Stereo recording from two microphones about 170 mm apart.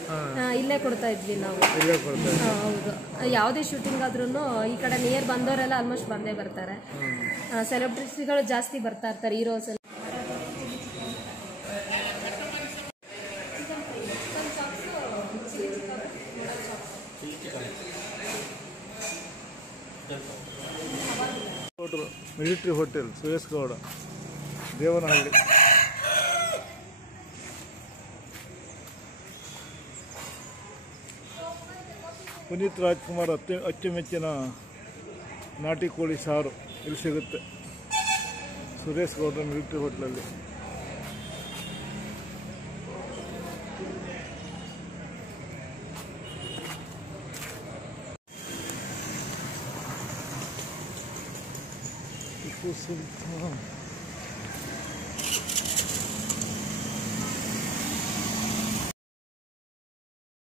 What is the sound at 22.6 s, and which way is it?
Speech, 15° left (ahead or behind).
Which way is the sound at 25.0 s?
55° left (ahead or behind).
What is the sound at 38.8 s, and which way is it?
Speech, 15° left (ahead or behind).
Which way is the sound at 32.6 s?
5° left (ahead or behind).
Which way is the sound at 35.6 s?
10° left (ahead or behind).